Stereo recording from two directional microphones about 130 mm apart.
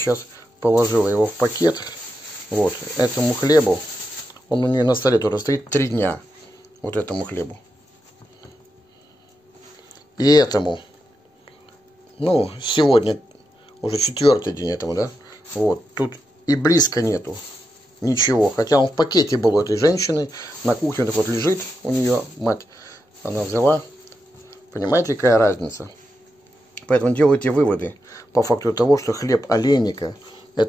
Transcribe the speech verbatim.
Сейчас положила его в пакет. Вот этому хлебу, он у нее на столе тоже стоит три дня. Вот этому хлебу. И этому. Ну, сегодня уже четвертый день этому, да? Вот. Тут и близко нету ничего. Хотя он в пакете был у этой женщины. На кухне вот лежит у нее. Мать она взяла. Понимаете, какая разница? Поэтому делайте выводы по факту того, что хлеб олейника — это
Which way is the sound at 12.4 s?
45° left (ahead or behind).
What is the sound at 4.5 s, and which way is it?
Speech, 35° left (ahead or behind).